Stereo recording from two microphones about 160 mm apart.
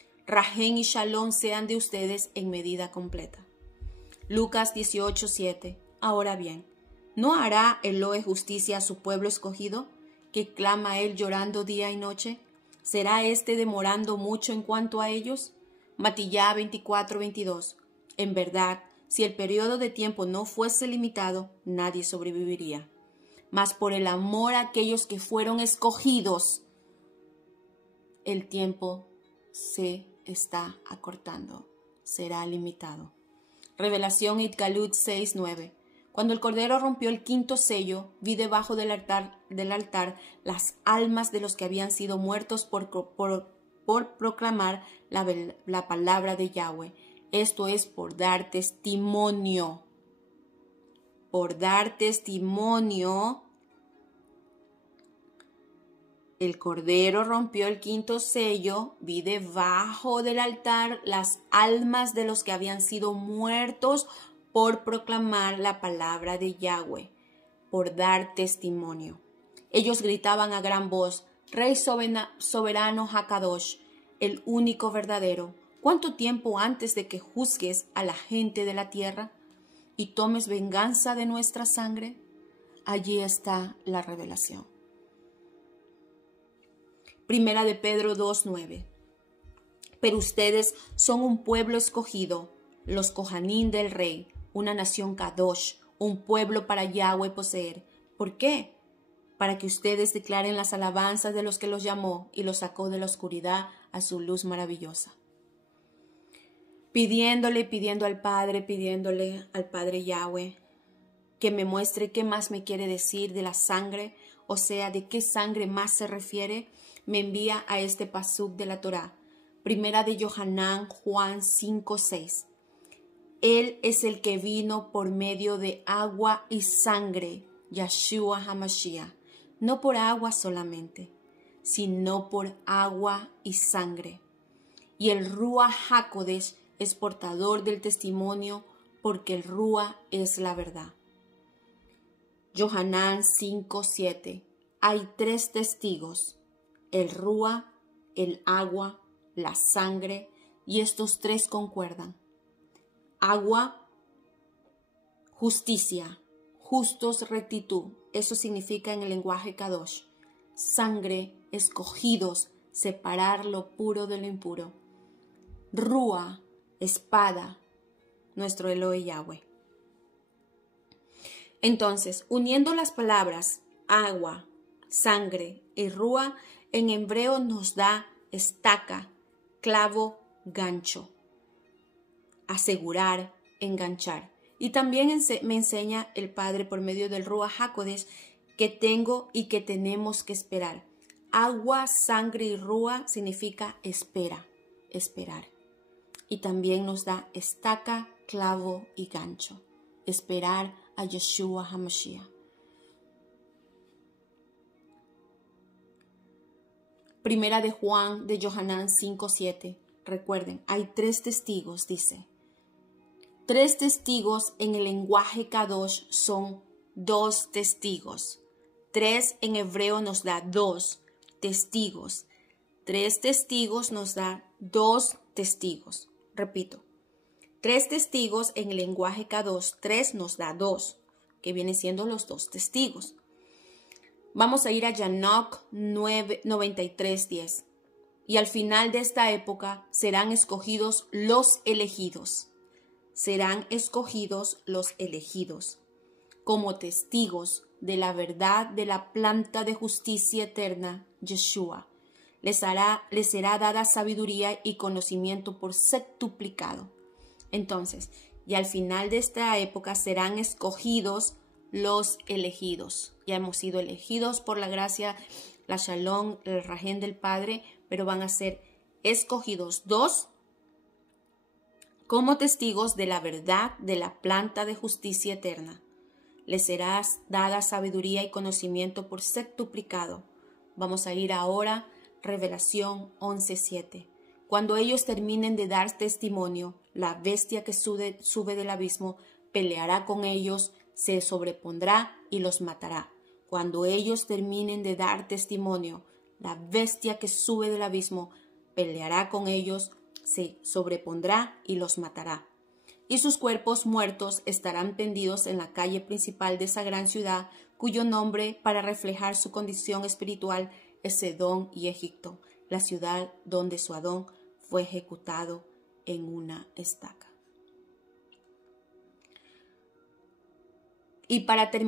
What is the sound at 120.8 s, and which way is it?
Speech, 10° right (ahead or behind).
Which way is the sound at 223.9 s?
10° left (ahead or behind).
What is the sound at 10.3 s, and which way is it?
Speech, 10° left (ahead or behind).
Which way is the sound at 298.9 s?
15° left (ahead or behind).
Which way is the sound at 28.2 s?
15° left (ahead or behind).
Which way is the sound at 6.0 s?
25° left (ahead or behind).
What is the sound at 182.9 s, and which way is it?
Speech, 15° left (ahead or behind).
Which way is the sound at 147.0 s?
25° left (ahead or behind).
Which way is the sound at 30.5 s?
15° left (ahead or behind).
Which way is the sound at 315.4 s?
10° left (ahead or behind).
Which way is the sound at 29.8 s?
15° left (ahead or behind).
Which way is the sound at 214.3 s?
15° left (ahead or behind).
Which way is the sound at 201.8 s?
15° left (ahead or behind).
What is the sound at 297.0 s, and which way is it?
A woman's voice, 20° left (ahead or behind).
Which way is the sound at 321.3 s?
15° left (ahead or behind).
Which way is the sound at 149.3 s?
15° left (ahead or behind).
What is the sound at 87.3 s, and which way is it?
Speech, 15° left (ahead or behind).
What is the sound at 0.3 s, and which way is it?
Speech, 15° left (ahead or behind).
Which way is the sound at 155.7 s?
25° left (ahead or behind).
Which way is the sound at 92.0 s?
10° left (ahead or behind).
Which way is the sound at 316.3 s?
20° left (ahead or behind).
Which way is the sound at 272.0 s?
10° left (ahead or behind).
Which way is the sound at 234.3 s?
20° left (ahead or behind).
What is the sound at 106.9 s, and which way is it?
A woman's voice, 10° left (ahead or behind).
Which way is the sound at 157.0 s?
15° left (ahead or behind).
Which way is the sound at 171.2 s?
15° left (ahead or behind).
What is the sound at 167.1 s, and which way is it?
A woman's voice, 15° left (ahead or behind).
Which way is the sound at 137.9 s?
15° left (ahead or behind).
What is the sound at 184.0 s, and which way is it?
A woman's voice, 10° left (ahead or behind).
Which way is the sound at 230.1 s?
15° left (ahead or behind).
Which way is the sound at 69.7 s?
15° left (ahead or behind).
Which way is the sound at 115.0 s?
15° left (ahead or behind).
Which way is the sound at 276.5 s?
15° left (ahead or behind).